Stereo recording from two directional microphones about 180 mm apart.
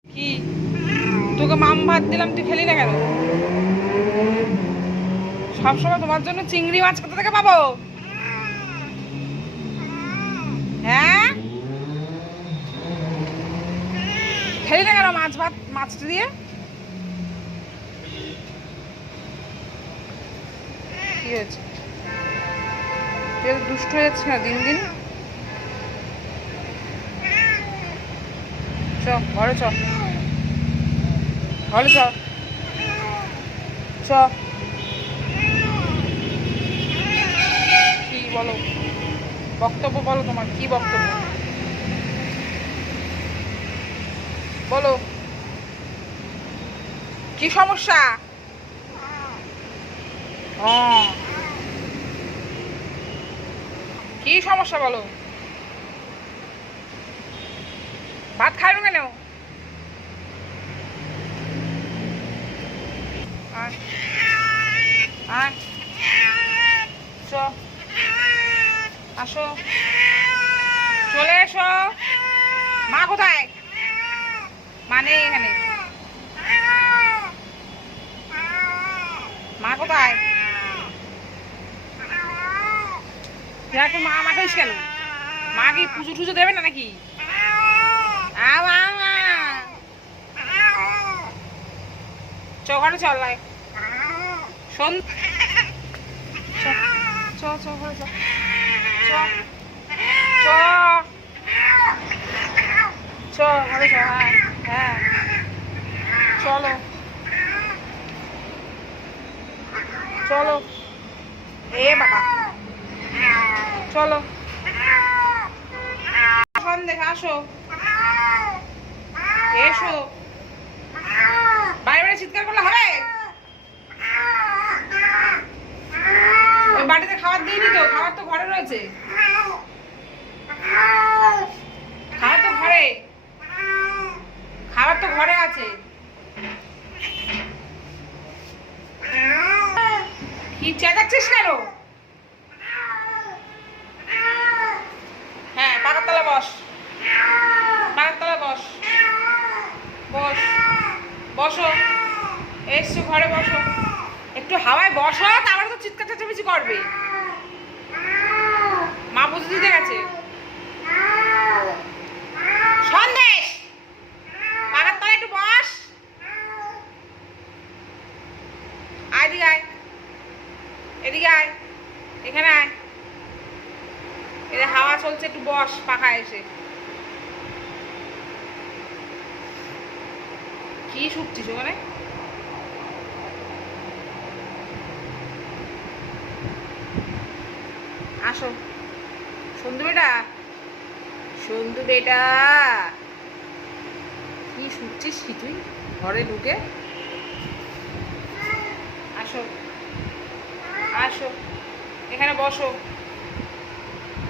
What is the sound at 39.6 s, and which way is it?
Speech, 5° left (ahead or behind).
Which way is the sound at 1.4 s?
5° left (ahead or behind).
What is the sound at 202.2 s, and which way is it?
A woman's voice, 5° left (ahead or behind).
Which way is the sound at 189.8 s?
15° left (ahead or behind).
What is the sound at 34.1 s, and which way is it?
Speech, 15° left (ahead or behind).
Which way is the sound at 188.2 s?
15° left (ahead or behind).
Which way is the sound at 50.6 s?
5° left (ahead or behind).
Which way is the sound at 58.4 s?
5° left (ahead or behind).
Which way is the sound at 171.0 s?
5° left (ahead or behind).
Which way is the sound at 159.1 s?
5° left (ahead or behind).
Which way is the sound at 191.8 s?
15° left (ahead or behind).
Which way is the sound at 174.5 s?
5° left (ahead or behind).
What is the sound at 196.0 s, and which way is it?
A woman's voice, 20° left (ahead or behind).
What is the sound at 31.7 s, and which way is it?
Speech, 10° left (ahead or behind).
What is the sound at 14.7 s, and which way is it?
A woman's voice, 10° left (ahead or behind).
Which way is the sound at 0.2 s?
Centre (ahead or behind).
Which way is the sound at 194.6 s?
20° left (ahead or behind).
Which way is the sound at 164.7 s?
5° left (ahead or behind).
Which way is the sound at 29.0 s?
5° left (ahead or behind).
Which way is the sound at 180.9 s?
5° left (ahead or behind).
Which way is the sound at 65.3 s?
Centre (ahead or behind).